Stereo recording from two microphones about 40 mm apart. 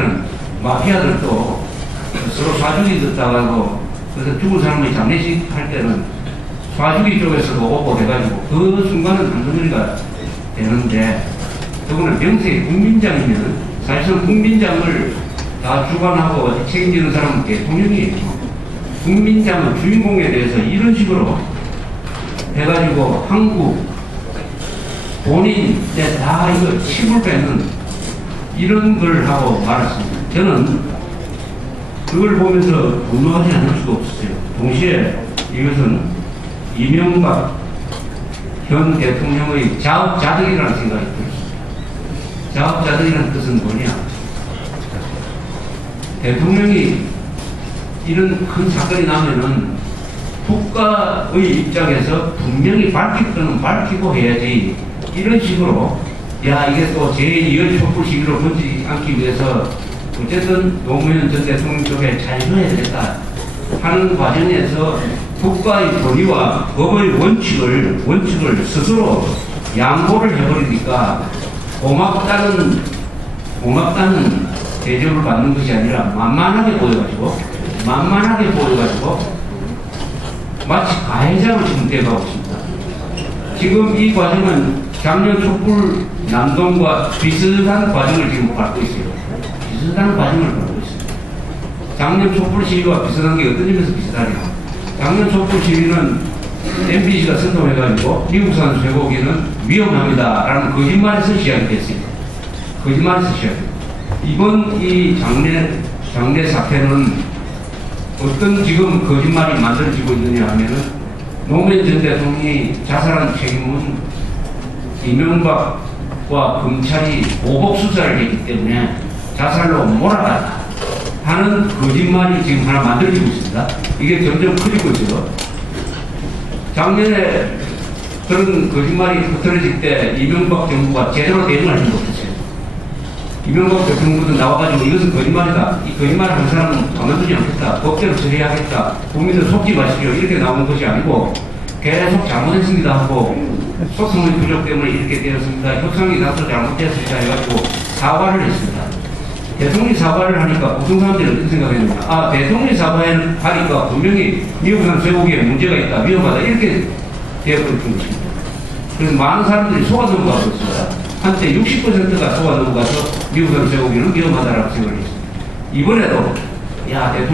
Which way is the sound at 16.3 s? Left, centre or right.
Centre.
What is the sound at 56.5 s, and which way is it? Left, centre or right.
A man's voice, left.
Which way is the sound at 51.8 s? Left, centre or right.
Left.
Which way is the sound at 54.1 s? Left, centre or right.
Left.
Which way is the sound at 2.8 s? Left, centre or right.
Left.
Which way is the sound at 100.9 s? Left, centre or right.
Left.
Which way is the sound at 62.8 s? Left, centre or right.
Left.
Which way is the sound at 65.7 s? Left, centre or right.
Left.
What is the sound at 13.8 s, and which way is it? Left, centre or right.
A man's voice, left.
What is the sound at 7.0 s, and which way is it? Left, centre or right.
Speech, left.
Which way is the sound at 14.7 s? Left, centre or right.
Centre.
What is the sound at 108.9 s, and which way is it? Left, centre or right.
A man's voice, centre.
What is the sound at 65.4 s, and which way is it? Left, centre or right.
A man's voice, left.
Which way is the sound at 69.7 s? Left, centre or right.
Left.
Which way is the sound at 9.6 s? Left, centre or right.
Left.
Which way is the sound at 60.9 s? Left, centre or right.
Left.